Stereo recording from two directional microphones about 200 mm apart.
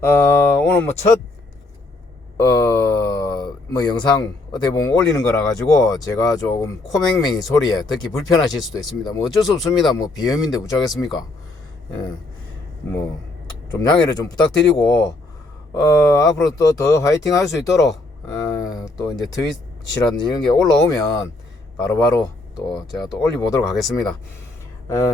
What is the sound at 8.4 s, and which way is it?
Speech, centre (ahead or behind).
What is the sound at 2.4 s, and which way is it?
Speech, 15° left (ahead or behind).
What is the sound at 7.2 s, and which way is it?
Speech, centre (ahead or behind).